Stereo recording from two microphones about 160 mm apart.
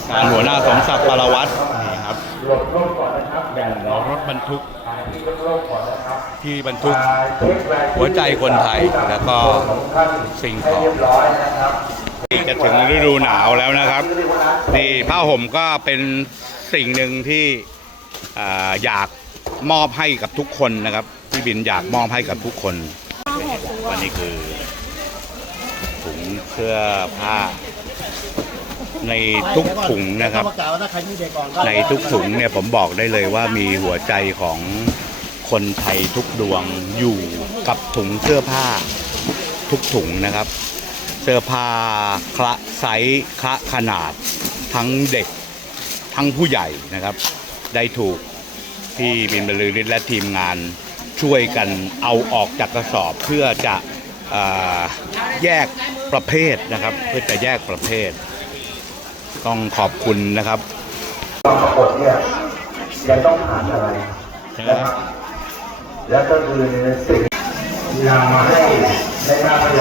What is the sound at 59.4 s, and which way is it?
Speech, 10° right (ahead or behind).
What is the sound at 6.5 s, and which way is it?
A man's voice, 10° right (ahead or behind).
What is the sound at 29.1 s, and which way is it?
Speech, 10° right (ahead or behind).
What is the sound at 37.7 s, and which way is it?
Speech, 20° right (ahead or behind).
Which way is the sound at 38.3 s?
10° right (ahead or behind).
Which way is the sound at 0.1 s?
5° right (ahead or behind).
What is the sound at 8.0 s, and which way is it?
A man's voice, 10° right (ahead or behind).